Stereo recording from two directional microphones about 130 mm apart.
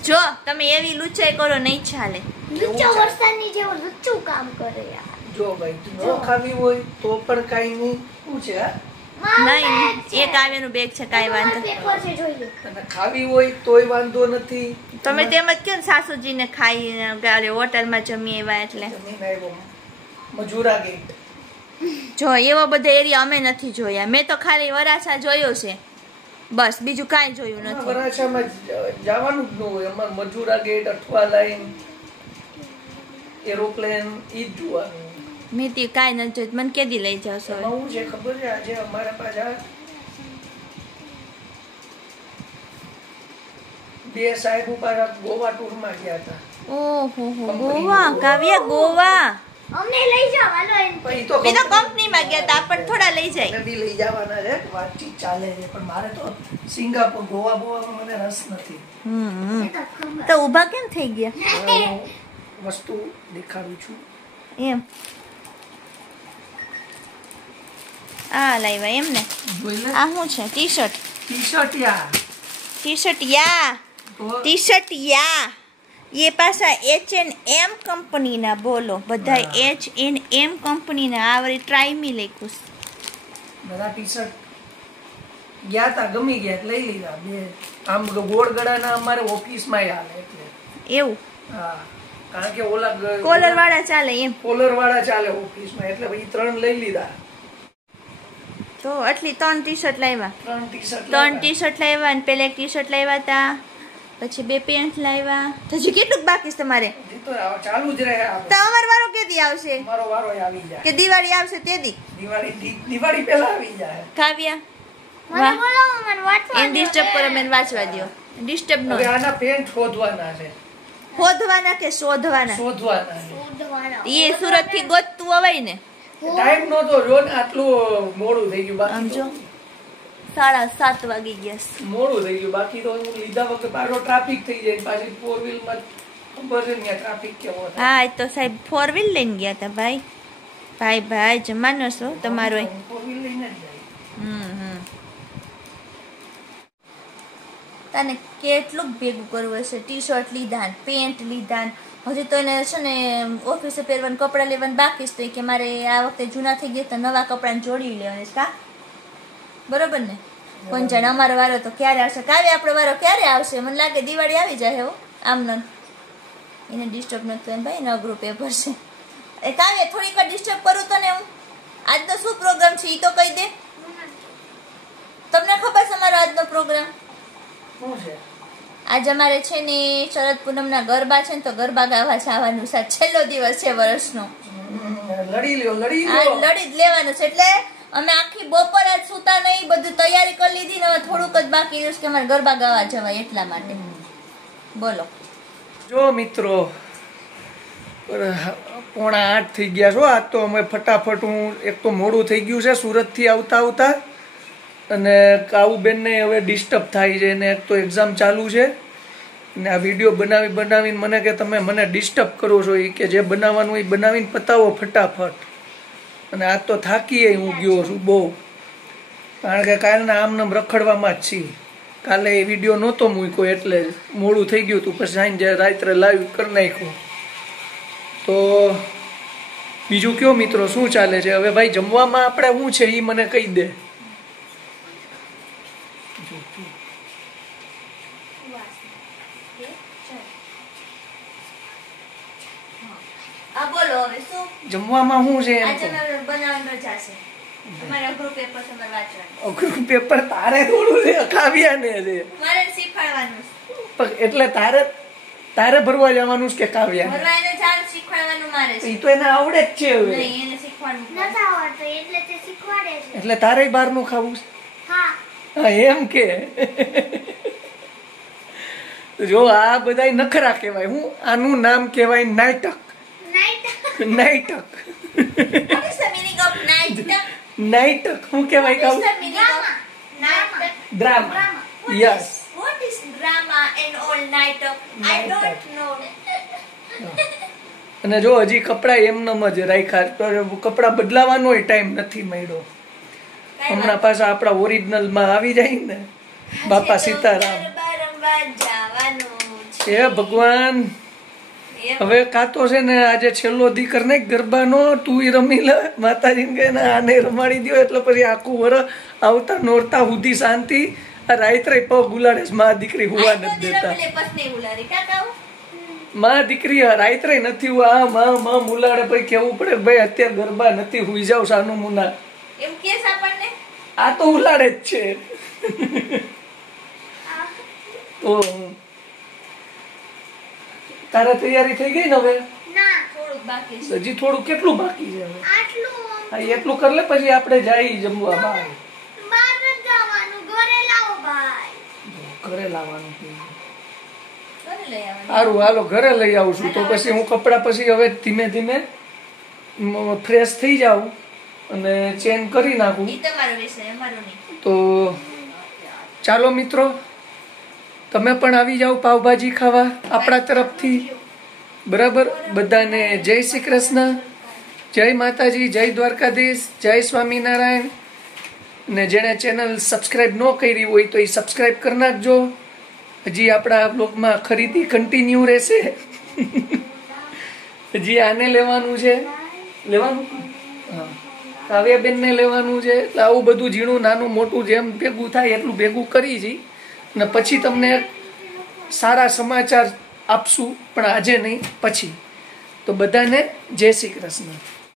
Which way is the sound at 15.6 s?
10° right (ahead or behind).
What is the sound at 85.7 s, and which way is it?
A woman's voice, 30° right (ahead or behind).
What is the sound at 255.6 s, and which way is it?
Speech, 10° left (ahead or behind).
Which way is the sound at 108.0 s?
20° right (ahead or behind).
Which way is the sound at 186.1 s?
30° right (ahead or behind).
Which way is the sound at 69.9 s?
5° left (ahead or behind).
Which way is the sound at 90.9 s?
10° right (ahead or behind).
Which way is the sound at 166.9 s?
30° right (ahead or behind).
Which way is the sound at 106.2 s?
20° right (ahead or behind).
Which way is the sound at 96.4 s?
10° right (ahead or behind).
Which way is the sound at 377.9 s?
5° left (ahead or behind).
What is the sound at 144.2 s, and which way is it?
A woman's voice, 10° right (ahead or behind).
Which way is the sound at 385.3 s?
10° right (ahead or behind).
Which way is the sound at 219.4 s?
Centre (ahead or behind).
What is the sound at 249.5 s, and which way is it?
Speech, centre (ahead or behind).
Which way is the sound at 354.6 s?
Centre (ahead or behind).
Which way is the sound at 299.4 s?
Centre (ahead or behind).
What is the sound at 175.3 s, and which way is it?
A woman's voice, 30° right (ahead or behind).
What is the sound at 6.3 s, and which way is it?
A woman's voice, 15° right (ahead or behind).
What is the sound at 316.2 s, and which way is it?
Speech, 10° left (ahead or behind).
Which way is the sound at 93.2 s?
15° right (ahead or behind).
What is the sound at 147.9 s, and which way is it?
A woman's voice, 25° right (ahead or behind).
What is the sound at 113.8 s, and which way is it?
A woman's voice, 10° right (ahead or behind).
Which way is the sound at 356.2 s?
5° left (ahead or behind).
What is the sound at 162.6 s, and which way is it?
A woman's voice, 25° right (ahead or behind).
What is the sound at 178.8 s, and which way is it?
A woman's voice, 30° right (ahead or behind).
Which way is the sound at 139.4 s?
10° right (ahead or behind).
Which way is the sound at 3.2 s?
30° left (ahead or behind).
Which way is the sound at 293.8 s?
Centre (ahead or behind).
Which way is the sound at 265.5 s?
10° left (ahead or behind).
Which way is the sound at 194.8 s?
30° right (ahead or behind).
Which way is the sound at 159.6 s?
25° right (ahead or behind).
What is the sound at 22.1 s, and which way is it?
A woman's voice, 25° right (ahead or behind).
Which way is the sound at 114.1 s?
Centre (ahead or behind).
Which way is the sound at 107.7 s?
10° right (ahead or behind).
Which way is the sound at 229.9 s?
5° right (ahead or behind).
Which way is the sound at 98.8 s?
15° right (ahead or behind).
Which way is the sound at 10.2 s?
5° right (ahead or behind).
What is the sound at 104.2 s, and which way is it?
A woman's voice, 35° right (ahead or behind).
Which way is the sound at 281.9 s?
15° left (ahead or behind).